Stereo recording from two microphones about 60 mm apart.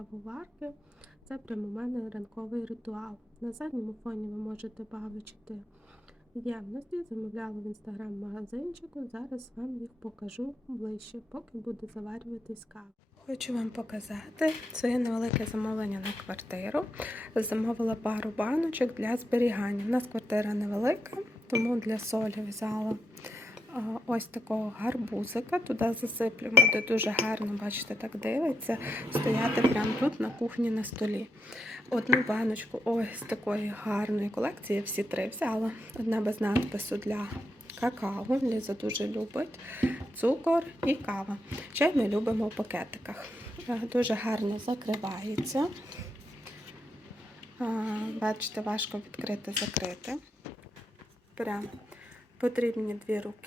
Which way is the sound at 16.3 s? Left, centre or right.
Right.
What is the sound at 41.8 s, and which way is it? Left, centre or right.
Speech, right.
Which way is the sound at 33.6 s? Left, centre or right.
Right.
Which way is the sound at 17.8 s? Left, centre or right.
Right.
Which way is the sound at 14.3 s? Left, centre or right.
Centre.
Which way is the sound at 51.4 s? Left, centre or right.
Right.